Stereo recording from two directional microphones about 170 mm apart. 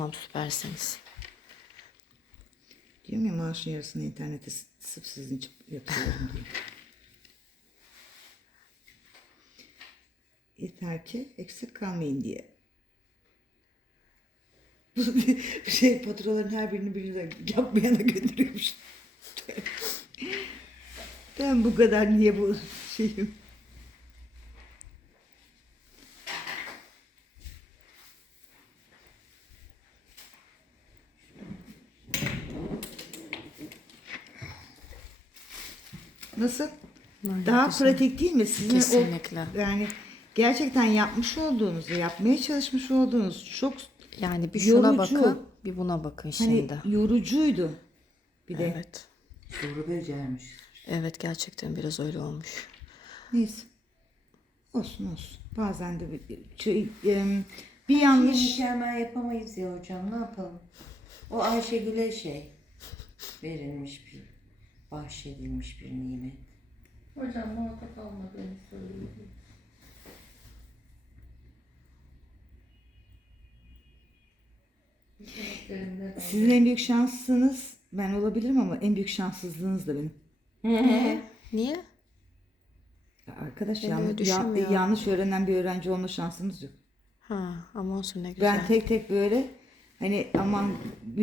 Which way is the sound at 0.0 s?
25° left (ahead or behind).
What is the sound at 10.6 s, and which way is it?
Speech, 30° right (ahead or behind).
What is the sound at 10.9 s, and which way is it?
Speech, 45° right (ahead or behind).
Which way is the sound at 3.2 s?
25° right (ahead or behind).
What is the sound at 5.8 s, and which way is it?
Speech, 25° left (ahead or behind).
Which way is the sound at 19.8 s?
10° left (ahead or behind).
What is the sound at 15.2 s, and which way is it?
Speech, 50° right (ahead or behind).